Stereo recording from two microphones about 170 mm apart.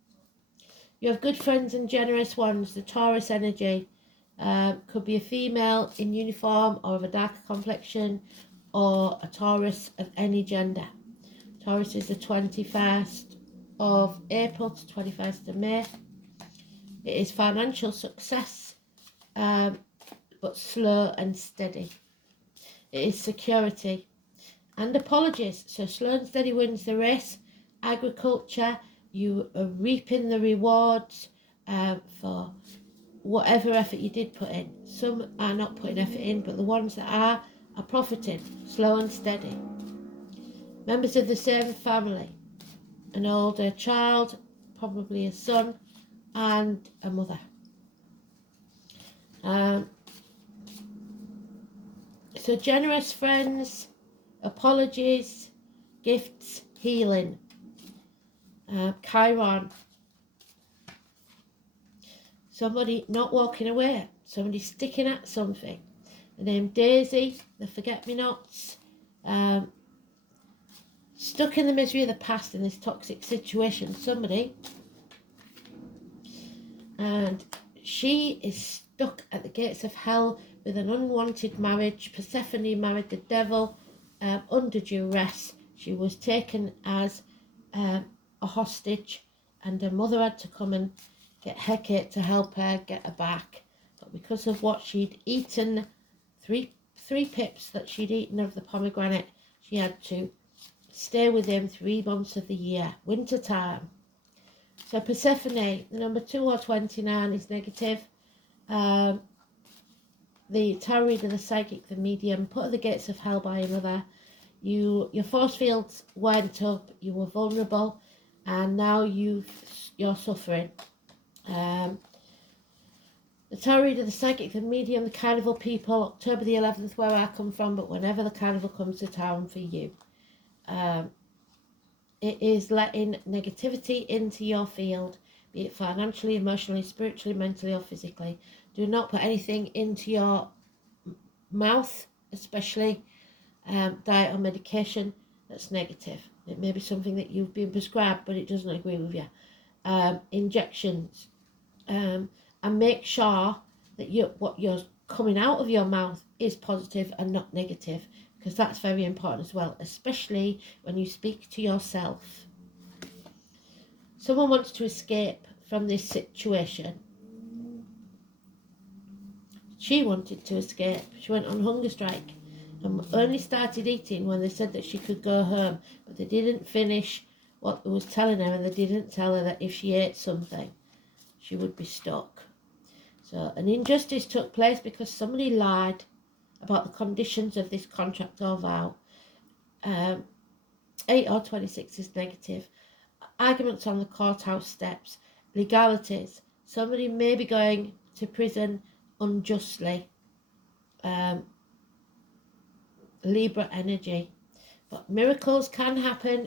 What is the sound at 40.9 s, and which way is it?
Speech, 40° left (ahead or behind).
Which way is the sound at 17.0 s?
45° left (ahead or behind).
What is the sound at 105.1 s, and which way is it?
Speech, 35° left (ahead or behind).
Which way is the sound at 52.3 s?
40° left (ahead or behind).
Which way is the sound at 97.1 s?
40° left (ahead or behind).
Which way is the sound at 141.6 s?
45° left (ahead or behind).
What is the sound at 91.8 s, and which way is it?
Speech, 40° left (ahead or behind).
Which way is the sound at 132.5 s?
40° left (ahead or behind).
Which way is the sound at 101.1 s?
40° left (ahead or behind).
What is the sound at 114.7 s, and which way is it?
Speech, 35° left (ahead or behind).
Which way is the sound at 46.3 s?
45° left (ahead or behind).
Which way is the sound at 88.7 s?
40° left (ahead or behind).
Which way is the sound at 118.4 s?
40° left (ahead or behind).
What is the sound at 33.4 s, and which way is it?
Speech, 40° left (ahead or behind).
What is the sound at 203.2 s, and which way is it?
Speech, 45° left (ahead or behind).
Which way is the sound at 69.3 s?
45° left (ahead or behind).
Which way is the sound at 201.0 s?
45° left (ahead or behind).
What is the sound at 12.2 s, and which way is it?
Speech, 40° left (ahead or behind).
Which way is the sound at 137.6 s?
40° left (ahead or behind).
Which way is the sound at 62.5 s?
40° left (ahead or behind).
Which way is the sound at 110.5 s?
40° left (ahead or behind).